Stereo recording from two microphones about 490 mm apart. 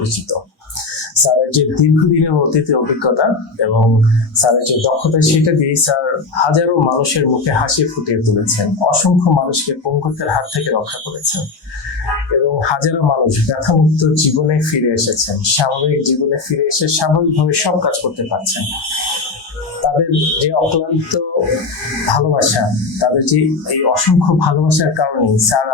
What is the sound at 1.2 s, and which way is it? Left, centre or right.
Speech, left.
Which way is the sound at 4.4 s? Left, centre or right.
Left.